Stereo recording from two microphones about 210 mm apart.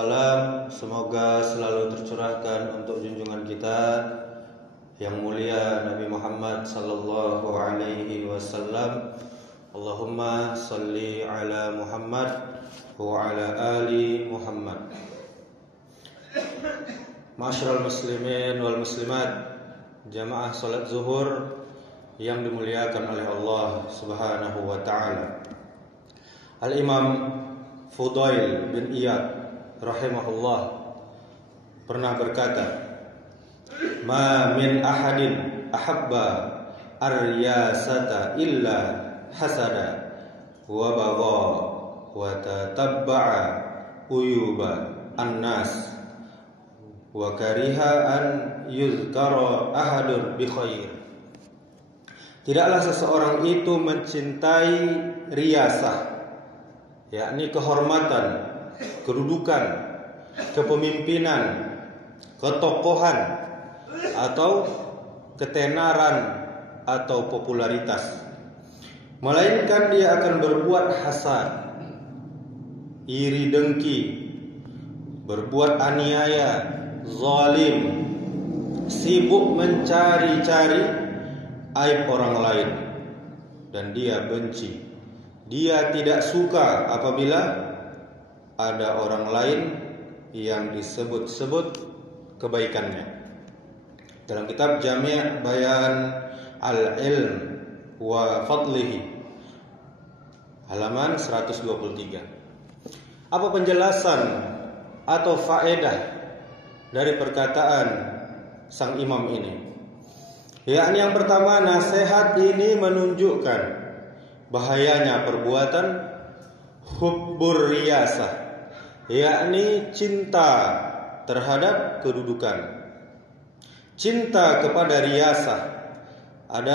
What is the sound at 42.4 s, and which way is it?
A man's voice, 30° right (ahead or behind).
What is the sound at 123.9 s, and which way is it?
A man's voice, 30° right (ahead or behind).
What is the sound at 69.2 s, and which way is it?
A man's voice, 30° right (ahead or behind).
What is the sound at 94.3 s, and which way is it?
A man's voice, 30° right (ahead or behind).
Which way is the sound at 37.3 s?
30° right (ahead or behind).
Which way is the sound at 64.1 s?
30° right (ahead or behind).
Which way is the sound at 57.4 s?
30° right (ahead or behind).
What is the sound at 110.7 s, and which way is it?
A man's voice, 30° right (ahead or behind).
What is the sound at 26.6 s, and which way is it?
A man's voice, 25° right (ahead or behind).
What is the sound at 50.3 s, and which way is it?
A man's voice, 25° right (ahead or behind).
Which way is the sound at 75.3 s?
30° right (ahead or behind).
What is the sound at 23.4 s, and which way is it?
A man's voice, 30° right (ahead or behind).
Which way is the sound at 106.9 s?
30° right (ahead or behind).